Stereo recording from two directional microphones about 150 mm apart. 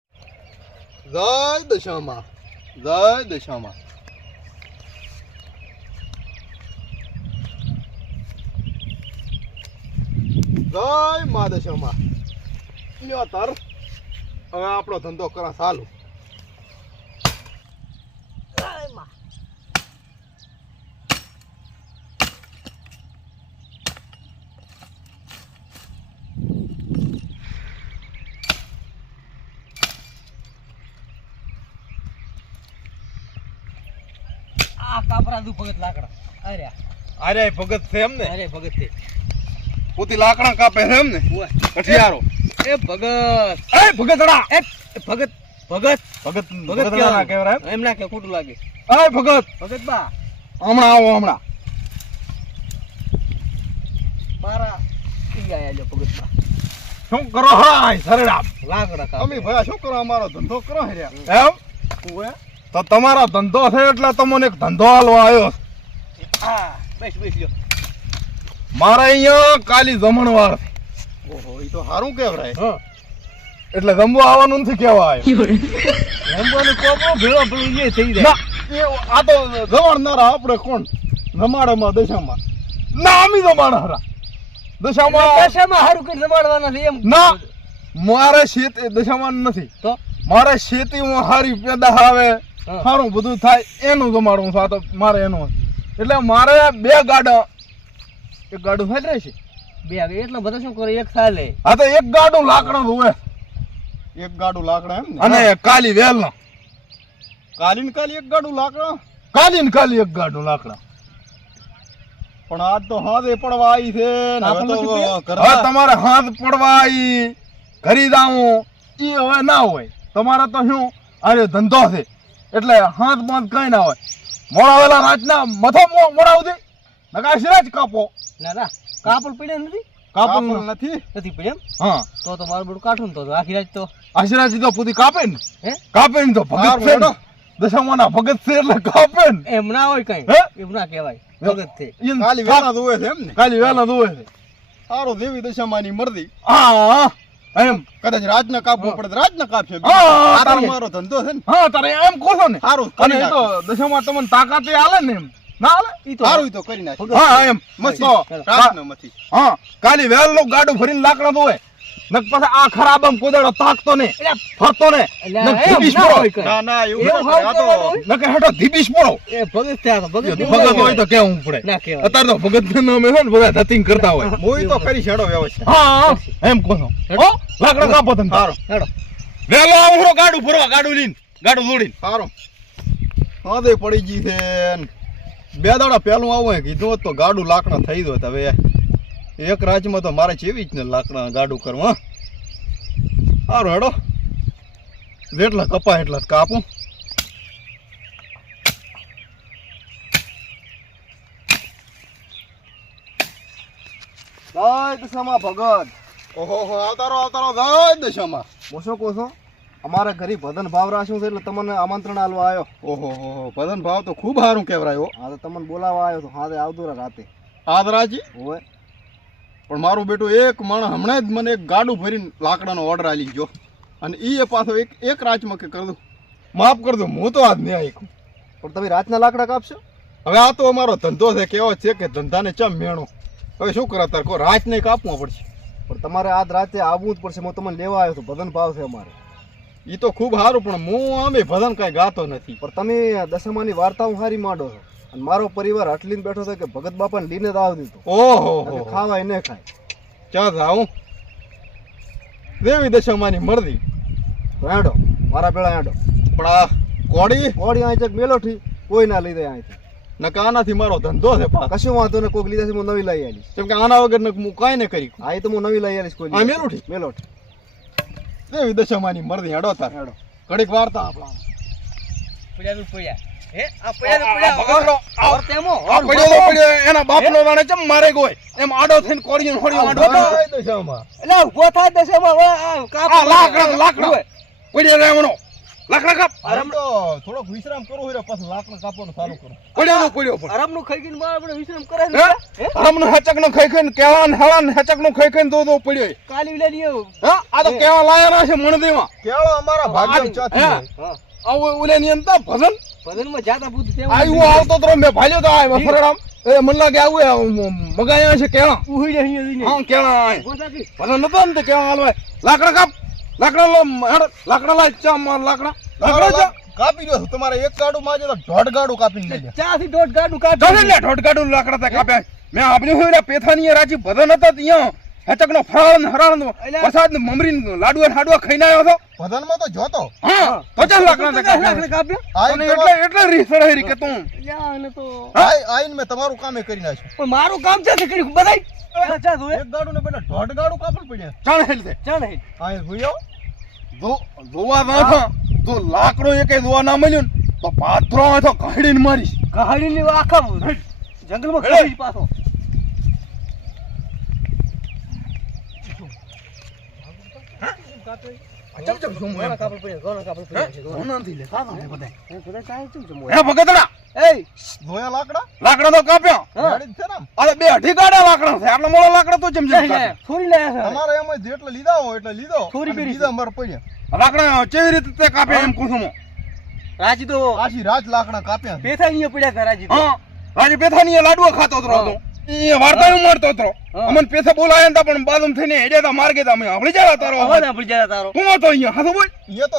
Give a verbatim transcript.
જય દશામાં, જય દશામાં. જય મા દશામાં. લ્યો તાર હવે આપણો ધંધો કરા ચાલુ. જય મા. આ કાપરા દુ ભગત લાકડા. અરે અરે ભગત છે એમ ને? અરે ભગત છે. પોતી લાકડા કાપે છે એમ ને? કઠિયારો. એ ભગત. એ ભગતડા. એ ભગત ભગત ભગત ભગત ના કહેવાય એમ? એમ ના કે ખોટું લાગે. એ ભગત ભગત બા હમણાં આવો હમણાં. મારા ઈ આયા જો ભગત બા. શું કરો હાય સરડા લાકડા કાપે? અમે ભયા શું કરો? અમારો ધંધો કરો હે એમ. ઓએ તો તમારો ધંધો છે એટલે તમને એક ધંધો હાલવા આવ્યો. હા બેસ બેસ લ્યો. મારા અહીંયા કાલી જમણવાર. ઓહો ઈ તો સારું કહેવાય. હા એટલે જમવા આવવાનું નથી કેવા આવ્યો. જમવાનું કોપો ભેળો ભેળો એ થઈ જાય. એ આ તો જમણનારા આપણે કોણ જમાડેમાં દશામાં ના અમી જમાડનારા દશામાં દશામાં સારું કઈ જમાડવાના છે એમ ના. મારે શેત દશામાં નથી તો મારે શેતીમાં હારી પેદા આવે સારું બધું થાય એનું જમાડવું છે. તો મારે એનું એટલે મારે બે ગાડા એક ગાડું થાય રહેશે બે એટલે બધા શું કરે એક સાલે. હા તો એક ગાડું લાકડા હોય એક ગાડું લાકડા એમ અને કાલી વેલ ના કાલી ને કાલી એક ગાડું લાકડા કાલી ને કાલી એક ગાડું લાકડા. પણ આજ તો હાથે પડવા આવી છે તમારે હાથ પડવા આવી ઘરી દાવું ઈ હવે ના હોય. તમારે તો શું અરે ધંધો છે એટલે હાથ બાંધ કઈ ના હોય. મોડા વેલા રાતના મથો મોડા સુધી નકા સિરાજ કાપો. ના ના કાપડ પડ્યા નથી? કાપડ નથી નથી પડ્યા. હા તો તો મારું બધું કાઠું તો આખી રાત તો આશીર્વાદ તો પૂરી કાપે ને. હે કાપે ને તો ભગત છે દશામાના ભગત છે એટલે કાપે ને. એમ ના હોય કઈ એમ ના કહેવાય. ભગત છે કાલી વેલા દોવે છે એમ ને? કાલી વેલા દોવે છે. સારો દેવી દશામાની મરદી. હા એમ કદાચ રાજના કાપવું પડે રાજના કાપશે. મારો ધંધો છે ને. હા તારે એમ કહો છો ને સારું. અને એ તો દશામાં તમને તાકાત હાલે ને એમ ના હાલે ઈ તો સારું તો કરી નાખ. હા એમ મસ્તો કાપનો મથી. હા કાલી વેલ નો ગાડો ફરીને લાકડા દોવે નક પછી આ ખરાબ આમ કોદાડો તાકતો ને ફરતો ને ના ના એવું આ તો નકે હેઠો ધીબીશ પડો. એ ભગત થયા ભગત ભગત હોય તો કેવું પડે. અત્યારે તો ભગત ના નામે છે ને બધા ધતિંગ કરતા હોય. મોઈ તો કરી છેડો વ્યવસ્થિત. હા એમ કોનો હો લાકડા કાપો તને સારો હેડો વેલો આવરો ગાડું ફરવા ગાડું લીન ગાડું જોડીને સારો હાદે પડી ગઈ છે. બે દાડા પહેલું આવું કીધું તો ગાડું લાકડા થઈ દો. હવે એક રાજમાં તો મારે જેવી જ ને લાકડા ગાડું કરવા. સારું હેડો જેટલા કપા એટલા કાપું. જય દશામાં ભગત. ઓહો આવતારો આવતારો જય દશામાં. મોસો કોસો અમારે ઘરે ભજન ભાવ રાખ્યું છે એટલે તમને આમંત્રણ આલવા આવ્યો. ઓહો હો ભજન ભાવ તો ખૂબ સારું કહેવાયો. હા તો તમને બોલાવવા આવ્યો તો હા આવતો રાતે આજ રાજી હોય. પણ મારું બેટું એક માણસ હમણાં જ મને એક ગાડું ભરીને લાકડાનો ઓર્ડર આલી ગયો અને એ પાછો એક એક રાતમાં કે કરી દઉં માફ કરી દઉં. હું તો આજ નહીં આવીશું. પણ તમે રાતના લાકડા કાપશો? હવે આ તો અમારો ધંધો છે કેવો છે કે ધંધાને ચમ મેણો. હવે શું કરે તાર કોઈ રાત નહીં કાપવું પડશે. પણ તમારે આજ રાતે આવવું જ પડશે. હું તમને લેવા આવ્યો છું. ભજન ભાવ છે અમારે. એ તો ખૂબ સારું પણ હું આમે ભજન કાંઈ ગાતો નથી. પણ તમે દશામાની વાર્તાઓ સારી માંડો છો અને મારો પરિવાર અટલીને બેઠો છે કે ભગત બાપાને લીને જ આવી દીધું. ઓહો ખાવાય ને ખાય ચા જાઉં દેવી દશામાની મરદી તો હેડો મારા પેલા હેડો. પણ આ કોડી કોડી અહીં મેલો ઠી કોઈ ના લઈ દે અહીંથી નકા આનાથી મારો ધંધો છે. કશું વાંધો ને કોઈક લીધા છે હું નવી લઈ આવીશ. કેમ કે આના વગર હું કાંઈ ને કરી. હા તો હું નવી લઈ આવીશ. કોઈ મેલો ઠી મેલો ઠી દેવી દશામાની મરદી હેડો તાર હેડો. ઘડીક વાર્તા આપણા પૂજાનું પૂજા હે આ પૂજાનું પૂજા ઓર તેમો આ પૂજાનો પૂજા એના બાપનો વાણે ચમ મારે ગોય એમ આડો થઈને કોડીને હોડી આડો થાય દશામાં. એટલે ઉભો થાય દશામાં આ કાપ આ લાકડા લાકડા પૂજા લેવાનો લાકડા કાપ. આરામ તો થોડોક વિશ્રામ કરો હોય પછી લાકડા કાપવાનું ચાલુ કરો. પૂજાનો પૂજો પર આરામનું ખાઈ ગઈને મારે આપણે વિશ્રામ કરે ને હે આરામનું હચકનો ખાઈ ખાઈને કેવાન હળાન હચકનો ખાઈ ખાઈને દો દો પડ્યો કાલી લે લ્યો. હા આ તો કેવા લાયા છે મણદીમાં કેવો અમારા ભાગ્ય ચાતી હા આ ઓલે ની અંતા ભજન ભજન માં જાતા ભૂત છે આયો આવતો તો મે ભાલ્યો તો આ ફરડામ એ મન લાગે આવું મગાયા છે કેવા ઉહી અહીંયા હા કેવા ભજન નતો ને કેવા હાલવાય લાકડા કાપ લાકડા લો લાકડા લાય ચા માર લાકડા લાકડા કાપી દો. તમારે એક ગાડું માં જો દોઢ ગાડું કાપીને લેજો. ચા થી દોઢ ગાડું કાપી દોઢ લે દોઢ ગાડું લાકડા તા કાપ્યા. મે આપને હોરા પેથાની રાજી ભજન હતા ત્યાં હચકનો ફરાળ ને હરાળ વરસાદ ને મમરી લાડુઆ હાડુઆ ખાઈને આવ્યો હતો. ભજન માં તો જોતો હા પચાસ લાકડા તા કાપ્યા અને એટલે એટલે રીસડહેરી કે તું યાને તો આઈ આઈને મે તમારું કામ કરી નાખ્યું. પણ મારું કામ છે કરી બધાય ચા જો એક ગાડું ને બેટા દોઢ ગાડું કાપડ પડ્યા. ચાણ હેલ દે ચાણ હેલ આય ભૂયો જો જોવા ના તો લાકડો એકે જોવા ના મળ્યો તો પાથરો તો કાઢીને મારીશ. કાઢીને આખા જંગલમાં કાઢી પાછો ચમ ચમ સુમો એના કાપડ પડ્યા ઘણા કાપડ પડ્યા છે ઘણા નથી લે ખાવા ને બધાય એ બધા ચાય ચમ ચમ હે ભગતડા એ જોયા લાકડા લાકડા તો કાપ્યા ગાડી છે ને અરે બે અઢી ગાડા લાકડા છે આટલા મોળા લાકડા તો ચમ ચમ કાપ્યા થોડી લાયા છે અમારે એમાં જેટલા લીધા હોય એટલે લીધો થોડી પેરી લીધા માર પડ્યા લાકડા કેવી રીતે તે કાપ્યા એમ કુસુમો રાજી તો આશી રાત લાકડા કાપ્યા પેથાનીએ પડ્યા હતા રાજી હા રાજી પેથાનીએ લાડવા ખાતો હતો તો એ વાર્તાઓ મારતો હતો અમન પેથા બોલાયા હતા પણ બાદમ થઈને હેડ્યા હતા માર્ગે તા અમે આપણી જાય તારો અવાજ આપણી જાય તારો તું તો અહીંયા હાથો બોલ એ તો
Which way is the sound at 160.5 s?
30° left (ahead or behind).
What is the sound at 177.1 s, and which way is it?
Speech, 30° left (ahead or behind).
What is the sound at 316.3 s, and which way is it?
Speech, 30° left (ahead or behind).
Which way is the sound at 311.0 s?
40° left (ahead or behind).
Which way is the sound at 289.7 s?
35° left (ahead or behind).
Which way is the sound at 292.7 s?
30° left (ahead or behind).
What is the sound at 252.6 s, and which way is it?
Speech, 45° left (ahead or behind).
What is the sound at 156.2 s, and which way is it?
A man's voice, 30° left (ahead or behind).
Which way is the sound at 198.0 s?
20° left (ahead or behind).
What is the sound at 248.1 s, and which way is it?
Speech, 45° left (ahead or behind).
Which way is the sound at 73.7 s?
20° left (ahead or behind).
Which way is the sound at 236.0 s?
25° left (ahead or behind).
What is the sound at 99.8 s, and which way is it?
Speech, 45° left (ahead or behind).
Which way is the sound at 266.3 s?
50° left (ahead or behind).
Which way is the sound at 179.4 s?
90° left.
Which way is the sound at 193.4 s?
45° left (ahead or behind).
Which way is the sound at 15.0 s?
40° left (ahead or behind).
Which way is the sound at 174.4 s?
20° left (ahead or behind).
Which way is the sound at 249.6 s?
45° left (ahead or behind).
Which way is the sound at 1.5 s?
35° left (ahead or behind).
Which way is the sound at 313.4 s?
40° left (ahead or behind).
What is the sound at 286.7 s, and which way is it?
Speech, 25° left (ahead or behind).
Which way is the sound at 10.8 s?
45° left (ahead or behind).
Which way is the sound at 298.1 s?
35° left (ahead or behind).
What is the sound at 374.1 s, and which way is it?
A man's voice, 45° left (ahead or behind).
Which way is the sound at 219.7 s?
40° left (ahead or behind).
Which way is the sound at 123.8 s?
35° left (ahead or behind).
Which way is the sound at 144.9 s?
30° left (ahead or behind).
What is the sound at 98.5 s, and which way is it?
A man's voice, 25° left (ahead or behind).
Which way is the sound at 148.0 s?
35° left (ahead or behind).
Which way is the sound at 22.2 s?
Centre (ahead or behind).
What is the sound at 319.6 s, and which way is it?
A man's voice, 50° left (ahead or behind).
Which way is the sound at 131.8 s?
30° left (ahead or behind).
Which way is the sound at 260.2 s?
45° left (ahead or behind).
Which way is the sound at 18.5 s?
Centre (ahead or behind).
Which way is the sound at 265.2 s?
25° left (ahead or behind).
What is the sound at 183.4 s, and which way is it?
A man's voice, 35° left (ahead or behind).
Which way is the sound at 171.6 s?
50° left (ahead or behind).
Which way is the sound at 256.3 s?
45° left (ahead or behind).